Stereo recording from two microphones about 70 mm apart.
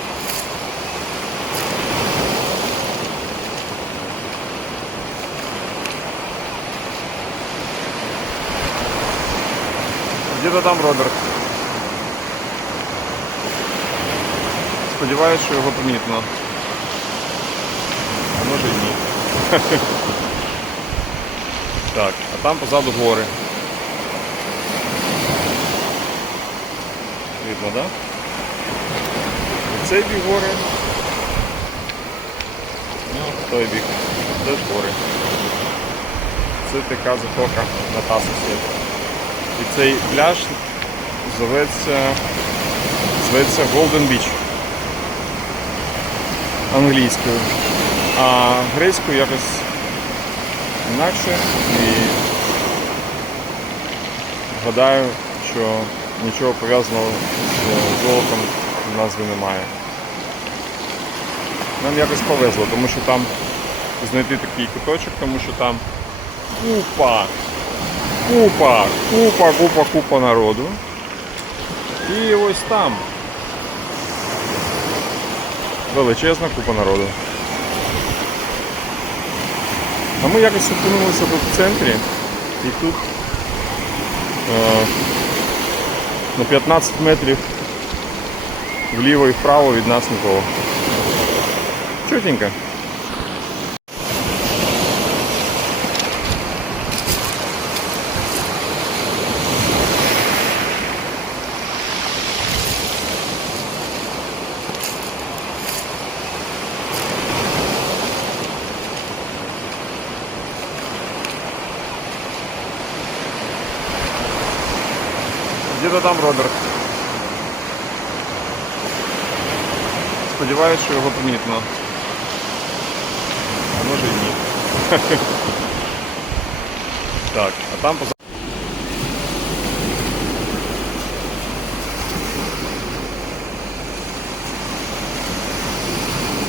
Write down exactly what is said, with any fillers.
Де-то там Роберт. Сподіваюсь, що його помітно. А може і ні. Так, а там позаду гори. Видно, да? І цей бік гори. Ну, той бік. Теж гори. Це така затока на Тасосі. І цей пляж зветься, зветься Golden Beach англійською, а грецькою якось інакше, і гадаю, що нічого пов'язаного з золотом в назві немає. Нам якось повезло, тому що там знайти такий куточок, тому що там купа, купа, купа, купа, купа народу. І ось там величезна купа народу. А ми якось опинилися тут в центрі, і тут е, на п'ятнадцять метрів вліво і вправо від нас нікого. Чотенько. Де-то там Роберт. Сподіваюсь, що його помітно. А може і ні. Так, а там позаду.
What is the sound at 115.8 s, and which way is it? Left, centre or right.
Speech, right.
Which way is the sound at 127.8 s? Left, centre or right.
Right.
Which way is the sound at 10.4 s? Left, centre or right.
Right.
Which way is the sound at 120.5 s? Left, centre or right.
Right.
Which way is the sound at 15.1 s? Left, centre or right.
Right.